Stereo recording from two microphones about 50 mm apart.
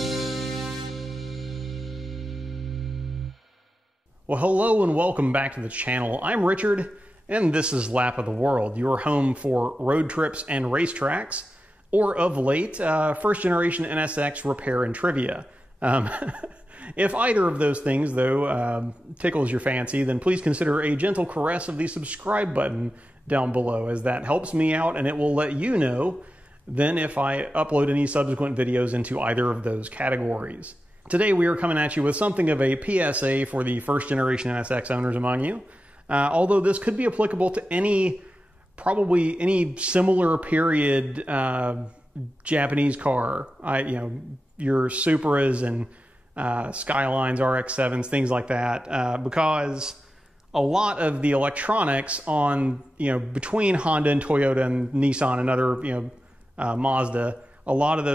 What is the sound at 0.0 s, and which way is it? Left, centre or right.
Music, centre.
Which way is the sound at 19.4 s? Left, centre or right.
Right.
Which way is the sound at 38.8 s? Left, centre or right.
Right.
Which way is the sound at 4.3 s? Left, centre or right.
Right.